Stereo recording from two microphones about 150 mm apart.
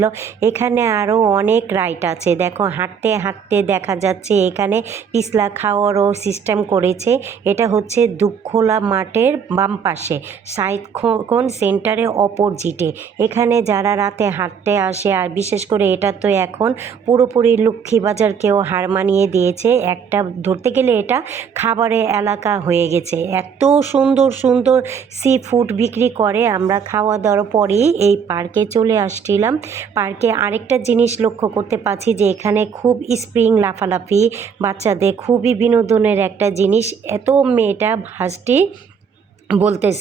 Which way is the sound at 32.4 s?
20° right (ahead or behind).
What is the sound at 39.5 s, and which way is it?
A woman's voice, 10° right (ahead or behind).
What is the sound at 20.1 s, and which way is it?
A woman's voice, 15° right (ahead or behind).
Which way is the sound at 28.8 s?
25° right (ahead or behind).